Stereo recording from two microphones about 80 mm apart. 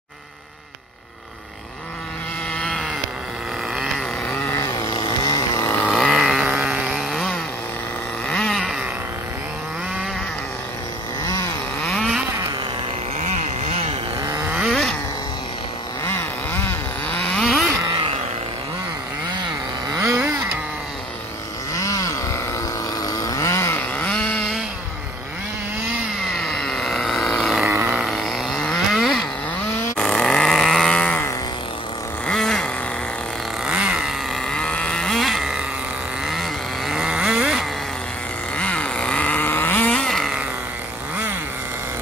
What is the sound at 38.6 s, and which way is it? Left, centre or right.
Vehicle, centre.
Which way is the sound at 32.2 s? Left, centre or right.
Centre.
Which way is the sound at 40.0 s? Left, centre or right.
Centre.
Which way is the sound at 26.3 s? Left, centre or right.
Centre.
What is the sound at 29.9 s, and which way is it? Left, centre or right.
Fart, centre.